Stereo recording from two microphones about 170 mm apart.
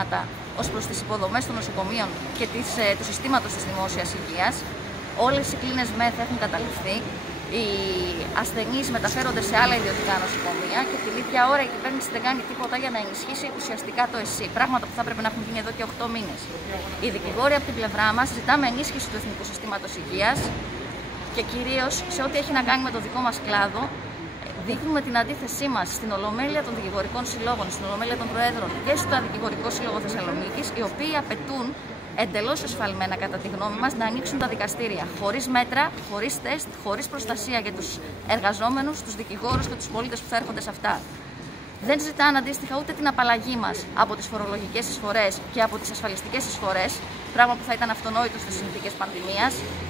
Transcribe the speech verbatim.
ως προς τις υποδομές των νοσοκομείων και της, του συστήματος της δημόσιας υγείας. Όλες οι κλίνες ΜΕΘ έχουν καταληφθεί. Οι ασθενείς μεταφέρονται σε άλλα ιδιωτικά νοσοκομεία και την ίδια ώρα η κυβέρνηση δεν κάνει τίποτα για να ενισχύσει ουσιαστικά το ΕΣΥ. Πράγματα που θα έπρεπε να έχουν γίνει εδώ και οκτώ μήνες. Οι δικηγόροι από την πλευρά μας ζητάμε ενίσχυση του Εθνικού Συστήματος Υγείας και κυρίως σε ό,τι έχει να κάνει με το δικό μας κλάδο. Δείχνουμε την αντίθεσή μας στην Ολομέλεια των Δικηγορικών Συλλόγων, στην Ολομέλεια των Προέδρων και στο Δικηγορικό Σύλλογο Θεσσαλονίκης, οι οποίοι απαιτούν εντελώς εσφαλμένα, κατά τη γνώμη μας, να ανοίξουν τα δικαστήρια χωρίς μέτρα, χωρίς τεστ, χωρίς προστασία για τους εργαζόμενους, τους δικηγόρους και τους πολίτες που θα έρχονται σε αυτά. Δεν ζητάνε αντίστοιχα ούτε την απαλλαγή μας από τις φορολογικές εισφορές και από τις ασφαλιστικές εισφορές, πράγμα που θα ήταν αυτονόητο στις συνθήκες πανδημίας.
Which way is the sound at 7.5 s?
75° left (ahead or behind).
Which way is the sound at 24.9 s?
10° left (ahead or behind).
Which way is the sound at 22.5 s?
5° left (ahead or behind).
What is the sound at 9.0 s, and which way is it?
Speech, 5° left (ahead or behind).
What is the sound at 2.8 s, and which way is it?
Speech, 5° left (ahead or behind).